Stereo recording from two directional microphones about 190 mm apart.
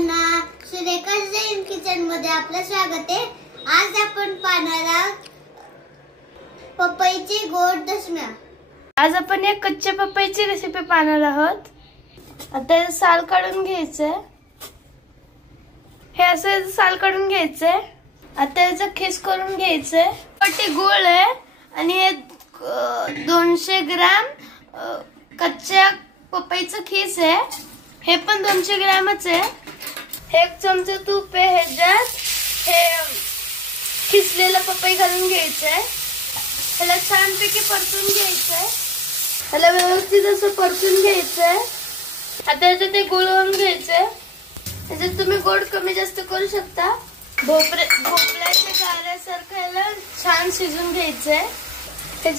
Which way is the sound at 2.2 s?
Centre (ahead or behind).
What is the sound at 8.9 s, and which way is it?
Speech, 5° right (ahead or behind).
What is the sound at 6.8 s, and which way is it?
A child's voice, centre (ahead or behind).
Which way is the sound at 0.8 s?
25° right (ahead or behind).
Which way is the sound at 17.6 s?
Centre (ahead or behind).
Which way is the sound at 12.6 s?
5° left (ahead or behind).